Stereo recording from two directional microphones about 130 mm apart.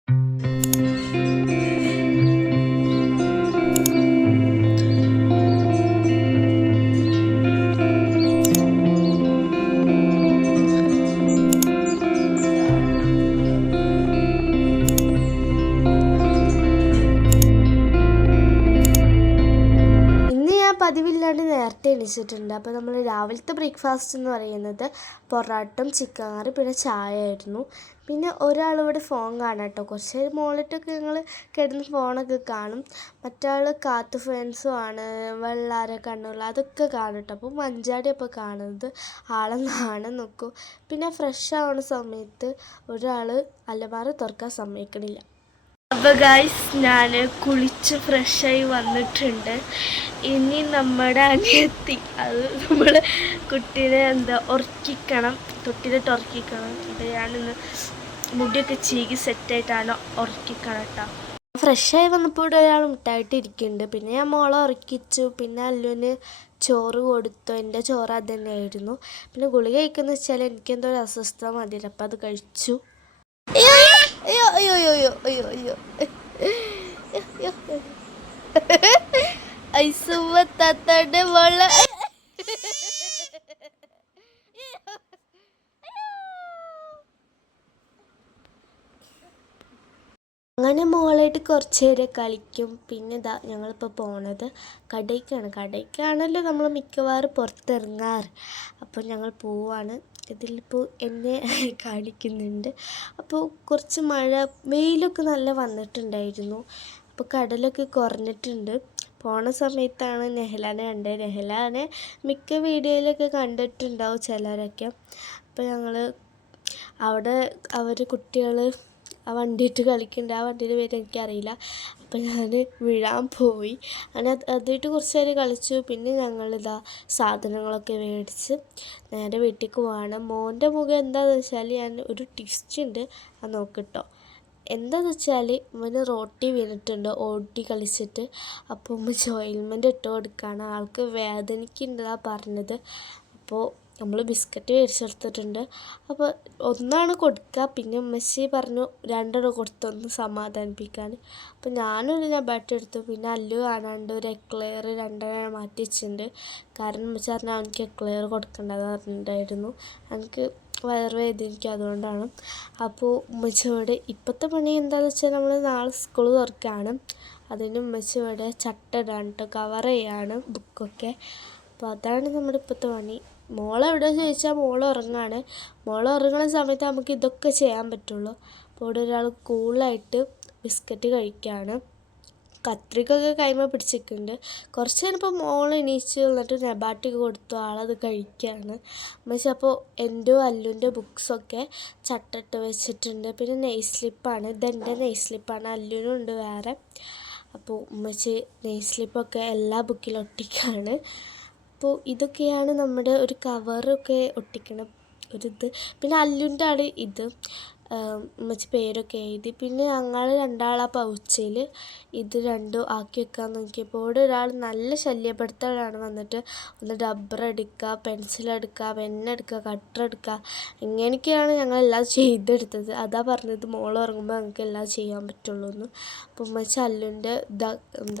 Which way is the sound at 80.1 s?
5° left (ahead or behind).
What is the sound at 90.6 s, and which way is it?
A woman's voice, 50° left (ahead or behind).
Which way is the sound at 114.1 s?
60° left (ahead or behind).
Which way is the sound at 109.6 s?
50° left (ahead or behind).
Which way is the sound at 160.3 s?
35° left (ahead or behind).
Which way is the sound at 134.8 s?
40° left (ahead or behind).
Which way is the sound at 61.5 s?
70° left (ahead or behind).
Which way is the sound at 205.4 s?
45° left (ahead or behind).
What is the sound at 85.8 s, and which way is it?
Dog, 10° left (ahead or behind).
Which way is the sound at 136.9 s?
35° left (ahead or behind).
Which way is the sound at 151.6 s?
40° left (ahead or behind).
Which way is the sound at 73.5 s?
30° left (ahead or behind).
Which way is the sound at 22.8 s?
20° left (ahead or behind).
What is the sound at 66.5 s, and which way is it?
A woman's voice, 85° left.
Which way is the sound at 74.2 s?
20° left (ahead or behind).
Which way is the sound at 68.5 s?
90° left.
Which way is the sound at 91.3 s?
45° left (ahead or behind).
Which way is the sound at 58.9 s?
5° right (ahead or behind).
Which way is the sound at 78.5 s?
15° left (ahead or behind).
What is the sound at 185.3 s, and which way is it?
Speech, 25° left (ahead or behind).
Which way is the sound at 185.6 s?
40° left (ahead or behind).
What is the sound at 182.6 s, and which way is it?
A woman's voice, 45° left (ahead or behind).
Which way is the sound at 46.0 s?
10° right (ahead or behind).